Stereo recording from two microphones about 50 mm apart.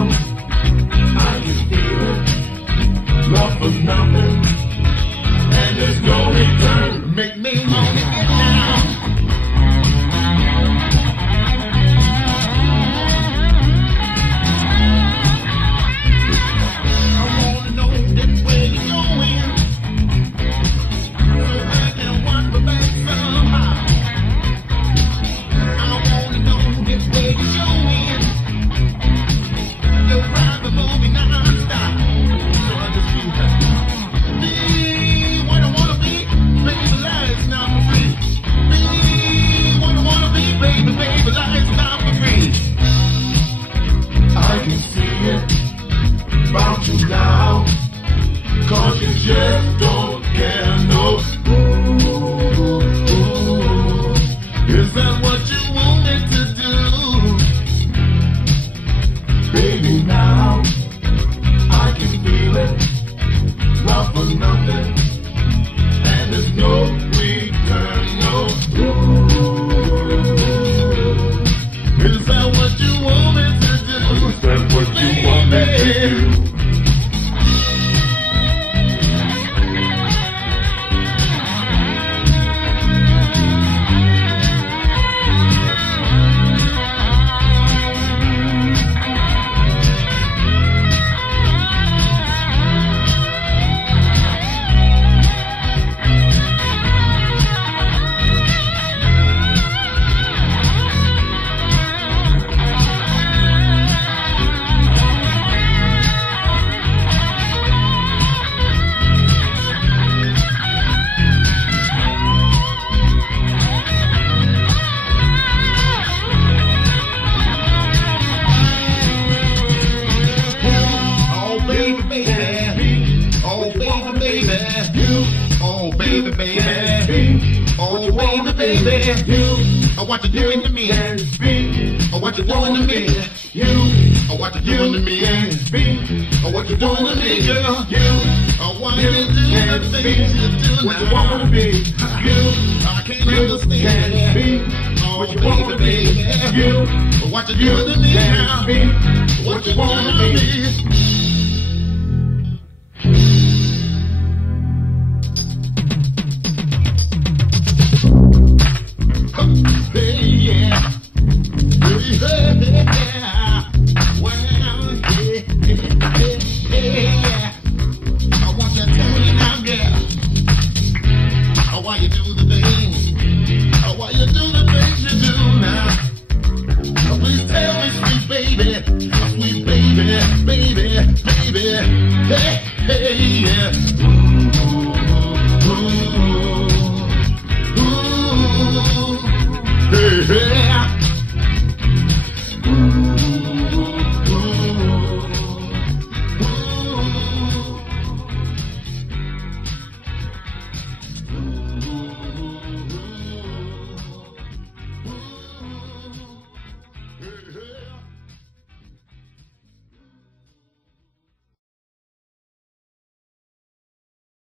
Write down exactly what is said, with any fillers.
I just feel love for nothing, and there's no return. Make me wanna get down. I wanna know that where you're going, so I can watch my back somehow. I wanna know that where you're going, you're driving movie non-stop. So I just feel that. Be what I wanna be, baby, life's not for free. Be what I wanna be, baby, baby, life's not for free. I can see it about you now, 'cause you just don't care, no. Ooh, ooh, is that what you want me to do? Baby, now I can feel it, love for nothing, and there's no return, no. Ooh, is that what you want me to do? Is that what you want me to do? Oh, what you doing to me? Oh, what you doing to me? Oh, what you doing to me? Oh, what you doing to me, girl? Oh, why you do the things you do? What you want to be? I can't understand. Oh, baby, baby. What you doing to me now? What you want to be?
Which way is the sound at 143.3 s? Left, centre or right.
Left.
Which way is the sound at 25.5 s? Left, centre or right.
Left.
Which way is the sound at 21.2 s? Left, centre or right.
Left.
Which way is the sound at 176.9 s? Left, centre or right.
Left.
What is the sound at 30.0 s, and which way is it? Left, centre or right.
Music, left.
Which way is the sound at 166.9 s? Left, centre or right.
Left.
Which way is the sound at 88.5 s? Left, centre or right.
Left.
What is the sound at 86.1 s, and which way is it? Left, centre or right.
Music, left.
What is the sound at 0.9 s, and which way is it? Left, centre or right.
Music, left.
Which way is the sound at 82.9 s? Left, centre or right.
Left.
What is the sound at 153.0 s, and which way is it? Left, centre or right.
Music, left.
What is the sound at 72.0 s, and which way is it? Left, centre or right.
Music, left.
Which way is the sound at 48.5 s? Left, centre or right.
Left.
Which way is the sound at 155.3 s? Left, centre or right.
Left.